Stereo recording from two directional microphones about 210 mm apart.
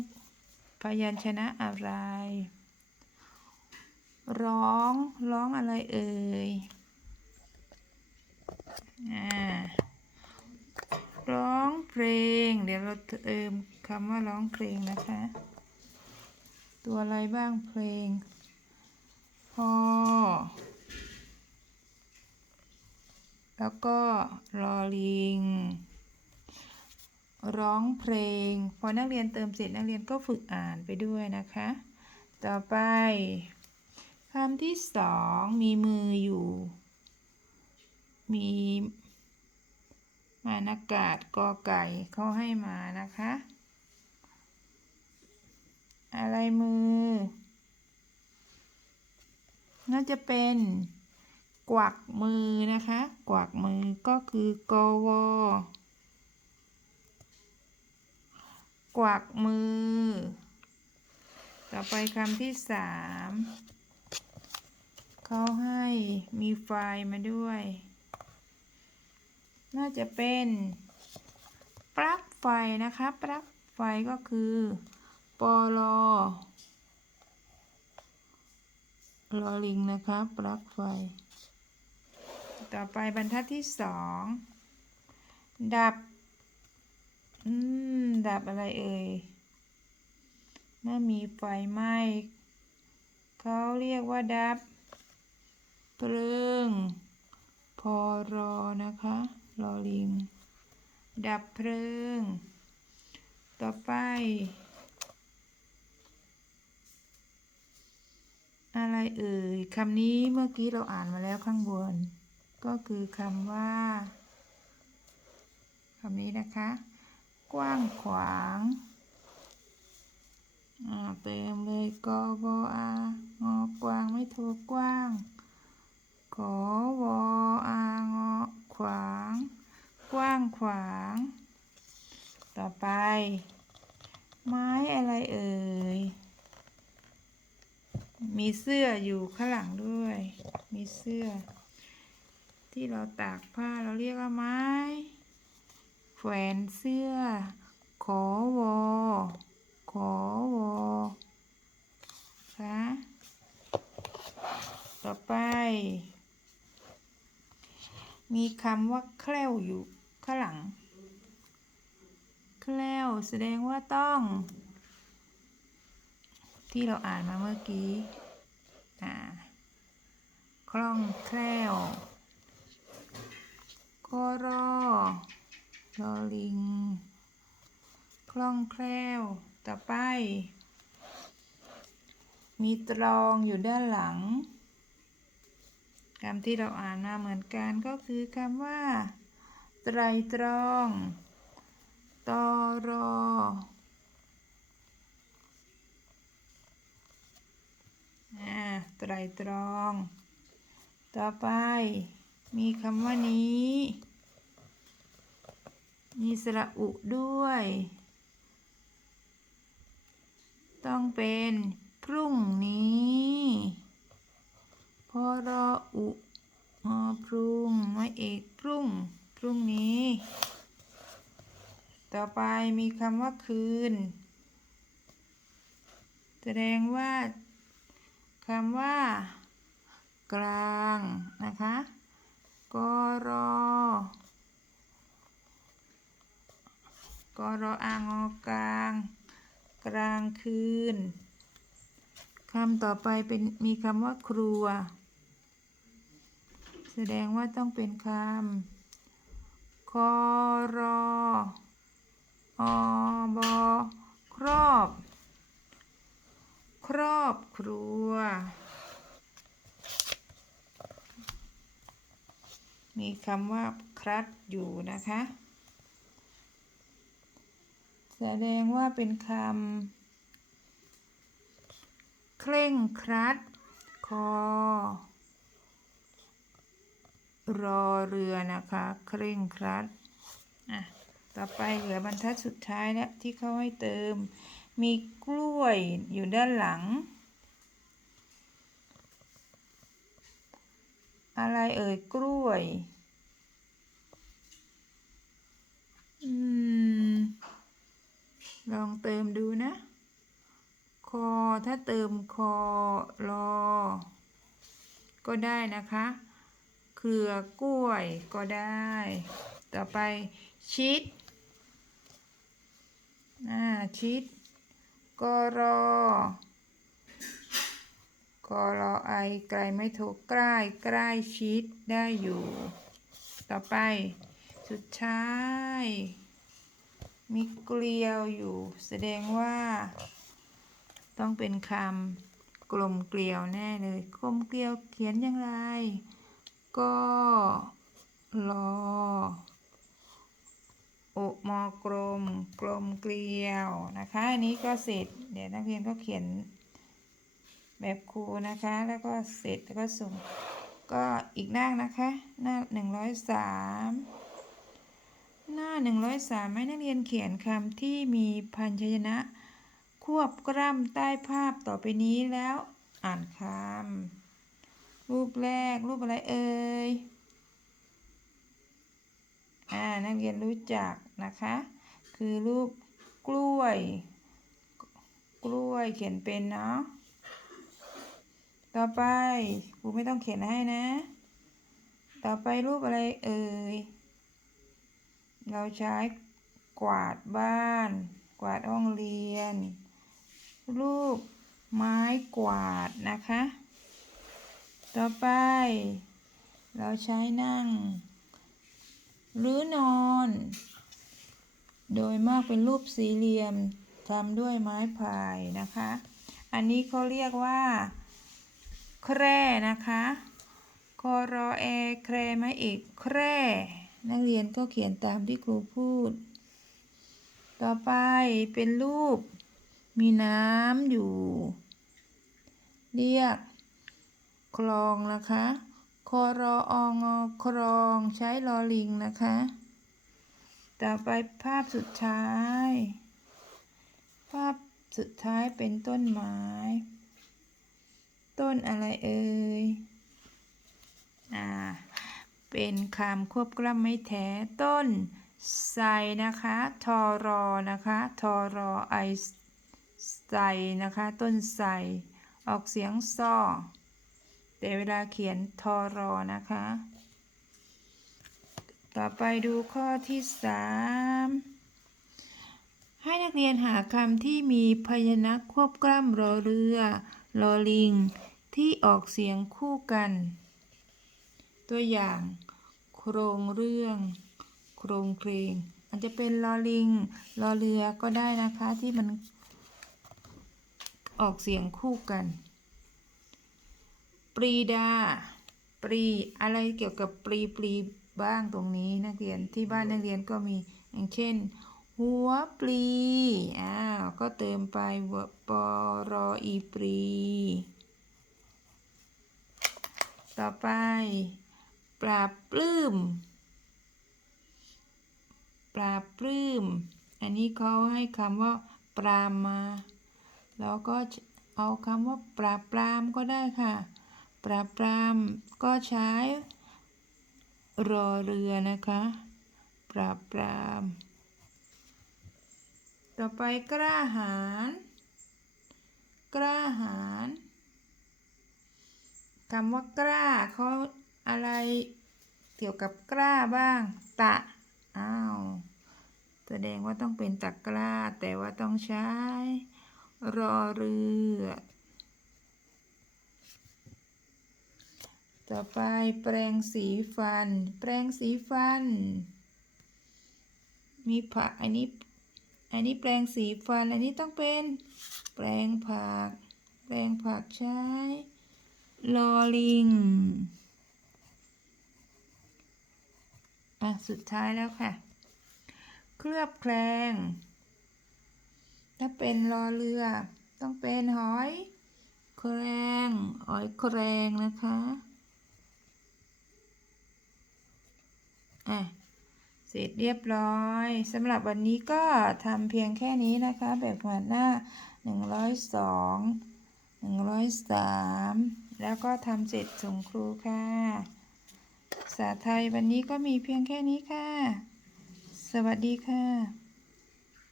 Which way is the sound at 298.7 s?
10° right (ahead or behind).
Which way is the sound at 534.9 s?
15° right (ahead or behind).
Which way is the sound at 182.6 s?
20° right (ahead or behind).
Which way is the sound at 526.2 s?
25° right (ahead or behind).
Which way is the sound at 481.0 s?
35° right (ahead or behind).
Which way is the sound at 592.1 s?
Centre (ahead or behind).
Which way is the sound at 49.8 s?
15° right (ahead or behind).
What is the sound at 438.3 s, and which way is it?
Speech, 15° right (ahead or behind).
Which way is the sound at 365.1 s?
Centre (ahead or behind).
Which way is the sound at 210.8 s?
10° right (ahead or behind).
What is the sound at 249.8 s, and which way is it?
Speech, 10° right (ahead or behind).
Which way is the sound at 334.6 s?
10° right (ahead or behind).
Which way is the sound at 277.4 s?
10° right (ahead or behind).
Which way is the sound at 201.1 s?
15° right (ahead or behind).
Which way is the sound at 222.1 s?
5° right (ahead or behind).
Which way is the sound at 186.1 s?
5° right (ahead or behind).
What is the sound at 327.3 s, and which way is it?
Speech, 5° right (ahead or behind).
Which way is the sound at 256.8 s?
5° left (ahead or behind).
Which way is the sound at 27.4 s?
20° right (ahead or behind).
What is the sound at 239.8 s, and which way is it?
Speech, centre (ahead or behind).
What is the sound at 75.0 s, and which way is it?
Speech, 20° right (ahead or behind).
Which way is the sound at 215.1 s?
20° right (ahead or behind).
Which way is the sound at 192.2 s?
15° right (ahead or behind).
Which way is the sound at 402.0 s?
20° right (ahead or behind).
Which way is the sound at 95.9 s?
25° right (ahead or behind).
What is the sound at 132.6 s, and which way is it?
Speech, 10° right (ahead or behind).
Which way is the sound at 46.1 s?
10° right (ahead or behind).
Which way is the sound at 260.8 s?
10° right (ahead or behind).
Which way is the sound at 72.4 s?
15° right (ahead or behind).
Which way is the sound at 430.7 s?
10° right (ahead or behind).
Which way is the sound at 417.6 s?
15° right (ahead or behind).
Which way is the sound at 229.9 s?
15° right (ahead or behind).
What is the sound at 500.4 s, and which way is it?
Speech, 5° right (ahead or behind).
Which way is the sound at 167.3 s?
5° right (ahead or behind).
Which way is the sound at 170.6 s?
10° right (ahead or behind).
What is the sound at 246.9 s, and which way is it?
Speech, 10° right (ahead or behind).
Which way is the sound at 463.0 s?
30° right (ahead or behind).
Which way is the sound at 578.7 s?
15° right (ahead or behind).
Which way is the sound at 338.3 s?
20° right (ahead or behind).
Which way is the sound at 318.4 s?
15° right (ahead or behind).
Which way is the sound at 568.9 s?
25° right (ahead or behind).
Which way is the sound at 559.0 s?
35° right (ahead or behind).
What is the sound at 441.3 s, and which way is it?
Speech, centre (ahead or behind).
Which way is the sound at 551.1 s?
25° right (ahead or behind).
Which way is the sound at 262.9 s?
Centre (ahead or behind).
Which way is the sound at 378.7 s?
10° right (ahead or behind).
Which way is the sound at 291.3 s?
15° right (ahead or behind).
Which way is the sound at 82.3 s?
5° left (ahead or behind).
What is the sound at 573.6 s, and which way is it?
Speech, 20° right (ahead or behind).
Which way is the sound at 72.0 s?
Centre (ahead or behind).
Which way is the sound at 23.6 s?
20° right (ahead or behind).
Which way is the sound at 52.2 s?
25° right (ahead or behind).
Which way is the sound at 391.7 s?
15° right (ahead or behind).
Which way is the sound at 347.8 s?
5° right (ahead or behind).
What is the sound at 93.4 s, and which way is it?
Speech, 10° right (ahead or behind).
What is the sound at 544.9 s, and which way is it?
Speech, 20° right (ahead or behind).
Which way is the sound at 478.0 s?
20° right (ahead or behind).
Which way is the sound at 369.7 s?
5° right (ahead or behind).